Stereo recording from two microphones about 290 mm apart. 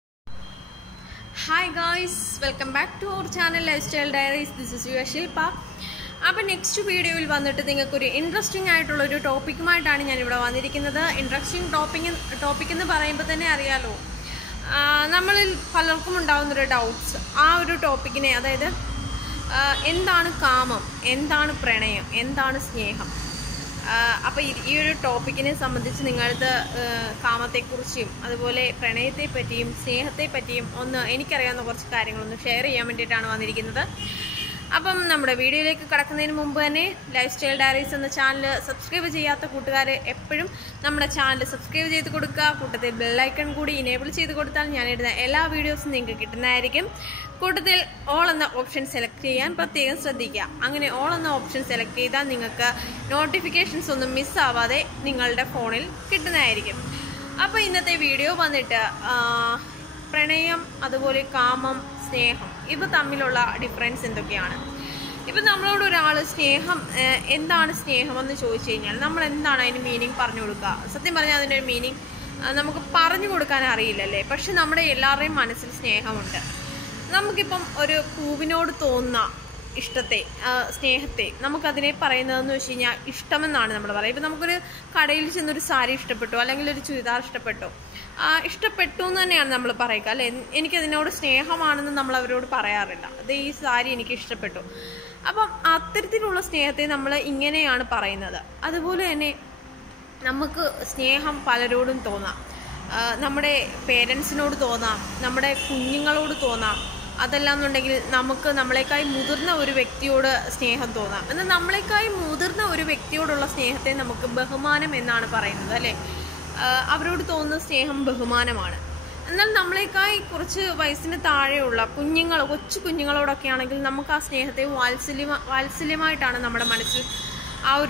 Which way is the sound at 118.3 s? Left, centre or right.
Centre.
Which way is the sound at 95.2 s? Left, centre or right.
Centre.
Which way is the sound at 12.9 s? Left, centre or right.
Centre.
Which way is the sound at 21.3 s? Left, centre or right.
Centre.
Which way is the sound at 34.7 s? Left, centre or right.
Centre.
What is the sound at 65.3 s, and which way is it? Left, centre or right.
A woman's voice, centre.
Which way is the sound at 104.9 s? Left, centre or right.
Centre.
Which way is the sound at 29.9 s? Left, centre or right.
Centre.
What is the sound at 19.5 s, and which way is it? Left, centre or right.
Speech, centre.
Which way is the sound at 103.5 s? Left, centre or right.
Left.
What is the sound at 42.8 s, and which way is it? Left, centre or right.
A woman's voice, centre.